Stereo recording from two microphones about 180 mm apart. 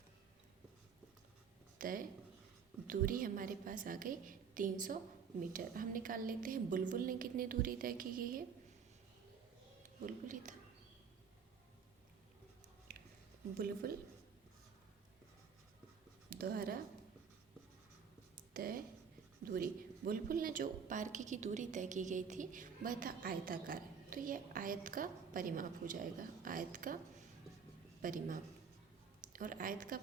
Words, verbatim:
तय दूरी हमारे पास आ गई तीन सौ मीटर। हम निकाल लेते हैं बुलबुल ने कितनी दूरी तय की गई है। बुलबुल ही था। बुलबुल द्वारा तय दूरी, बुलबुल ने जो पारकी की दूरी तय की गई थी वह था आयताकार, तो यह आयत का परिमाप हो जाएगा, आयत का परिमाप। और आयत का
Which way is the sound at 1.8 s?
50° right (ahead or behind).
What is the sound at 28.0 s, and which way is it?
A woman's voice, 50° right (ahead or behind).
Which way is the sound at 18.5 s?
55° right (ahead or behind).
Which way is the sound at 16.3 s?
55° right (ahead or behind).